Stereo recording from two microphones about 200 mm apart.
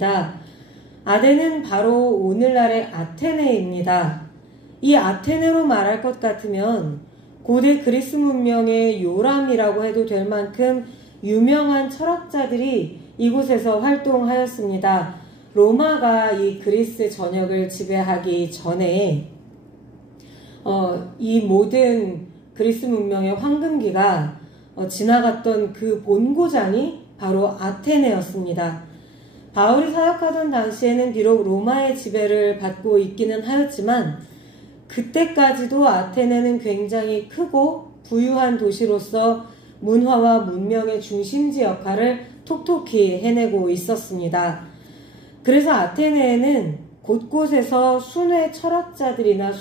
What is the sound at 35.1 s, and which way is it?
Speech, 25° left (ahead or behind).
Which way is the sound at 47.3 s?
25° left (ahead or behind).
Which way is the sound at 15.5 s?
20° left (ahead or behind).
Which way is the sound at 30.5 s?
25° left (ahead or behind).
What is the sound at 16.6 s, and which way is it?
A woman's voice, 20° left (ahead or behind).